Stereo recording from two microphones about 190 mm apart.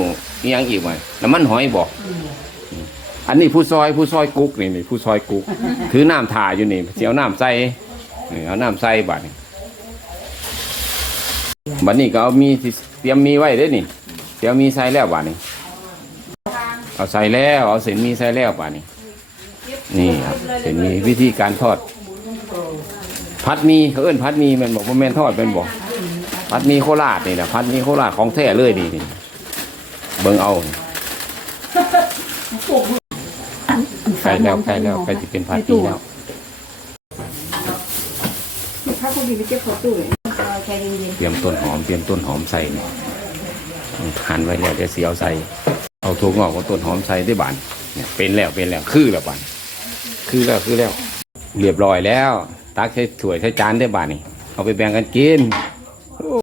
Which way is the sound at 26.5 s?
5° right (ahead or behind).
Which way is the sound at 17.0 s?
5° right (ahead or behind).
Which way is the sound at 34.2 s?
Centre (ahead or behind).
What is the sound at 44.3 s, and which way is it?
Speech, centre (ahead or behind).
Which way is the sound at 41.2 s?
20° left (ahead or behind).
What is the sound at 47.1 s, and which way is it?
Speech, 10° left (ahead or behind).